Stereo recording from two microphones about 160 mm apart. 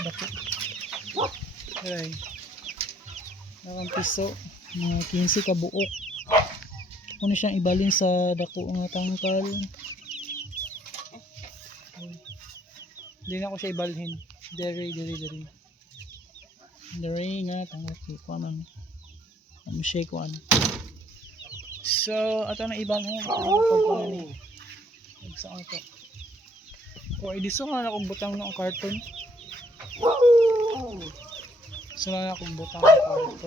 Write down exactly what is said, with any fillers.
dako. Aray. Nakang piso. Mga quince ka buok. Kung siyang ibalin sa dako nga tangkal. Hindi na ako siya ibalhin. Dere, dere, dere. Dere nga tangkal. Kuha man. Ano siya kuhaan. So, ato na ibalhin. Pagkuhan ni. Nagsaan ito. O, idiso nga na akong butang ng karton. So, na akong butang ng karton.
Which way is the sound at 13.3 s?
15° left (ahead or behind).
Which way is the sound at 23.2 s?
25° right (ahead or behind).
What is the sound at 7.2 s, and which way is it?
Speech, 50° left (ahead or behind).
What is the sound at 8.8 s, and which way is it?
Speech, 55° left (ahead or behind).